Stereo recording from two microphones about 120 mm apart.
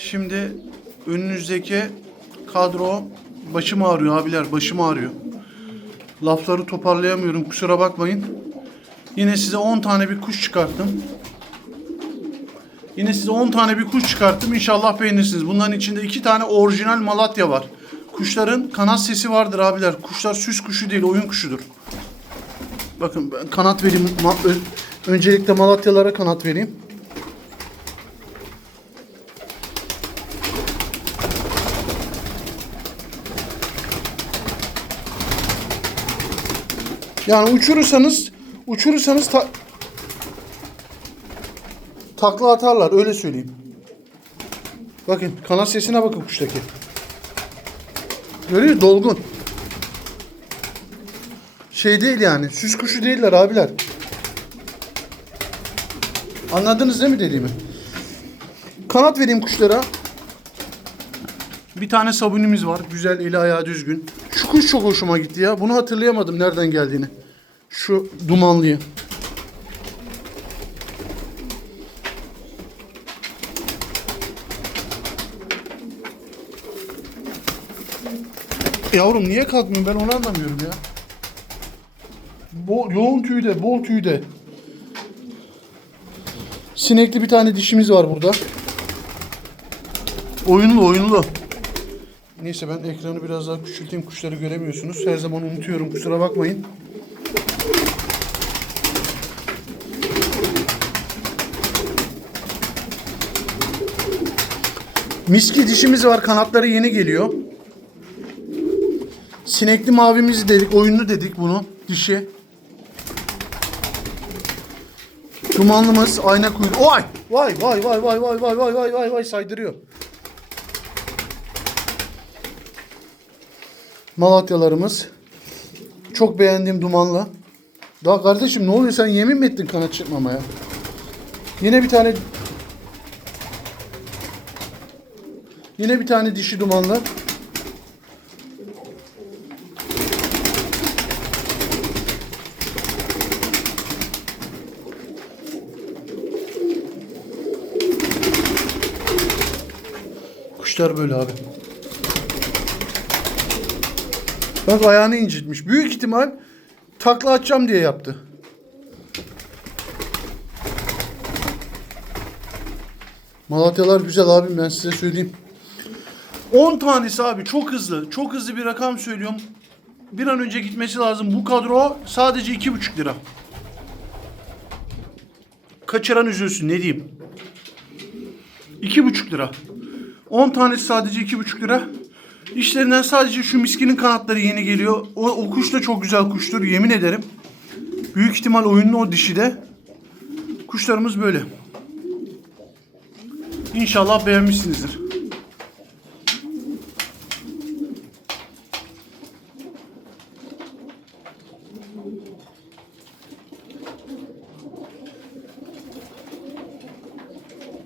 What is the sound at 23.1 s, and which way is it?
Speech, 30° left (ahead or behind).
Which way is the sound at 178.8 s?
10° left (ahead or behind).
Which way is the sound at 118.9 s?
10° right (ahead or behind).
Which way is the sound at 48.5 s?
30° left (ahead or behind).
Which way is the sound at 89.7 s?
35° left (ahead or behind).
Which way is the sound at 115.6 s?
35° left (ahead or behind).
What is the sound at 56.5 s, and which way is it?
Speech, 25° left (ahead or behind).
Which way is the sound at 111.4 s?
40° left (ahead or behind).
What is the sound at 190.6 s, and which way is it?
Speech, 25° left (ahead or behind).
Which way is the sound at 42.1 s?
30° left (ahead or behind).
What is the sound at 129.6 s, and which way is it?
Speech, 50° left (ahead or behind).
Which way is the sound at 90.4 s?
10° left (ahead or behind).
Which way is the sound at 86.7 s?
45° left (ahead or behind).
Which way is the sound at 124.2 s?
30° left (ahead or behind).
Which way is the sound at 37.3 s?
30° left (ahead or behind).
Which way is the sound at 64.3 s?
35° left (ahead or behind).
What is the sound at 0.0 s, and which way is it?
Speech, 10° left (ahead or behind).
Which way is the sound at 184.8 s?
20° left (ahead or behind).